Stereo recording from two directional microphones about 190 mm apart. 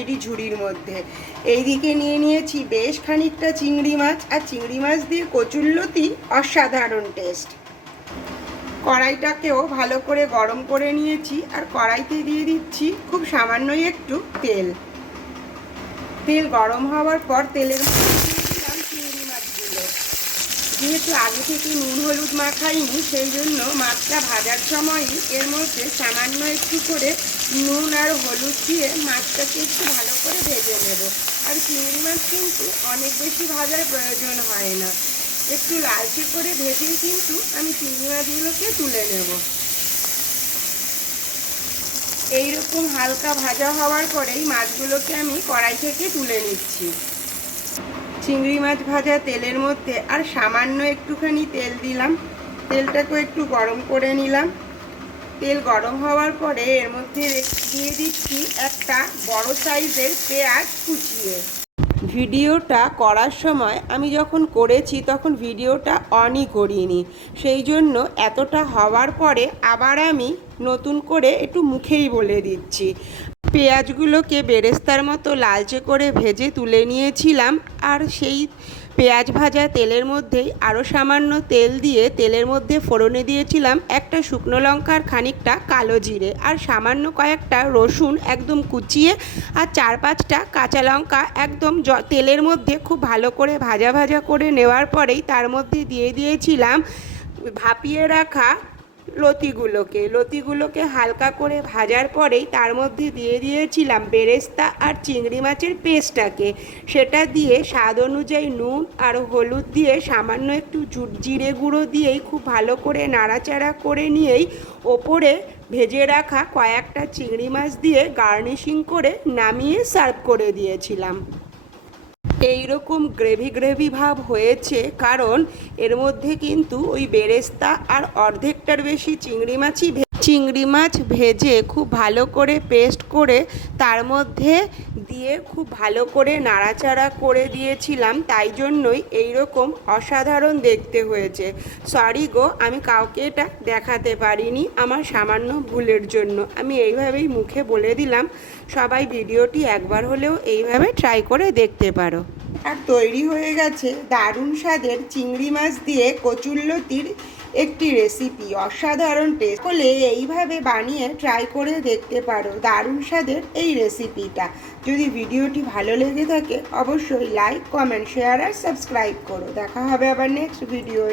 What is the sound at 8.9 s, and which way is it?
A woman's voice, 5° left (ahead or behind).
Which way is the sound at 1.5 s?
5° left (ahead or behind).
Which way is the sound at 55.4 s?
5° left (ahead or behind).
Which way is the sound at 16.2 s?
5° left (ahead or behind).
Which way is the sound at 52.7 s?
Centre (ahead or behind).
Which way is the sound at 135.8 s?
45° right (ahead or behind).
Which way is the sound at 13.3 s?
Centre (ahead or behind).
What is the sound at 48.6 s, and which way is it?
A woman's voice, centre (ahead or behind).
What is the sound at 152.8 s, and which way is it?
A woman's voice, centre (ahead or behind).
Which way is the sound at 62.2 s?
35° right (ahead or behind).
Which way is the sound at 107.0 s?
45° right (ahead or behind).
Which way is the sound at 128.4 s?
45° right (ahead or behind).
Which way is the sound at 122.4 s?
40° right (ahead or behind).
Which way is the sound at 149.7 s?
50° right (ahead or behind).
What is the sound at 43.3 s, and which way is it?
A woman's voice, centre (ahead or behind).